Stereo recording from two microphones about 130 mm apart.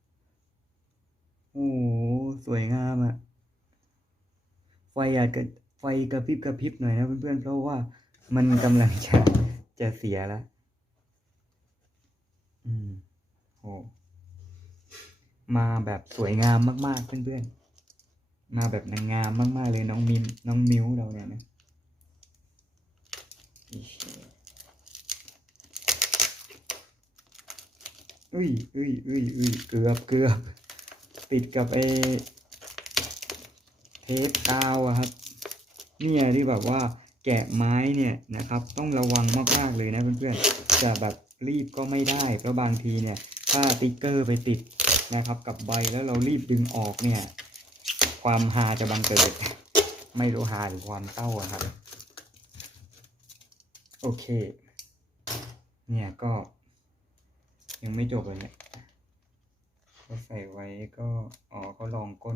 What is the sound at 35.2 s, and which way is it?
Crumpling, centre (ahead or behind).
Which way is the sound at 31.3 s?
45° right (ahead or behind).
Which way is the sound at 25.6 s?
5° right (ahead or behind).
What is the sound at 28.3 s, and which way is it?
Speech, 45° right (ahead or behind).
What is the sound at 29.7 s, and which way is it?
Speech, 45° right (ahead or behind).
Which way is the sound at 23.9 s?
Centre (ahead or behind).